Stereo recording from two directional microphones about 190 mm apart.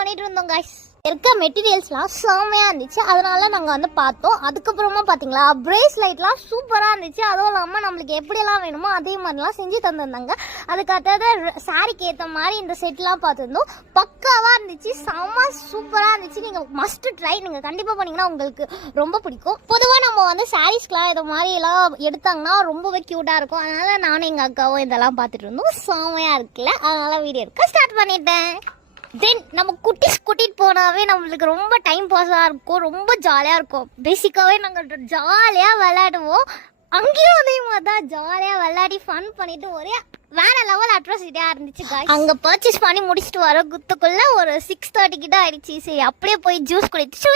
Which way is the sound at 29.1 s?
30° right (ahead or behind).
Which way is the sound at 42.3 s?
60° right (ahead or behind).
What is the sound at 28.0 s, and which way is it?
A child's voice, 60° right (ahead or behind).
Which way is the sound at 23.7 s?
40° right (ahead or behind).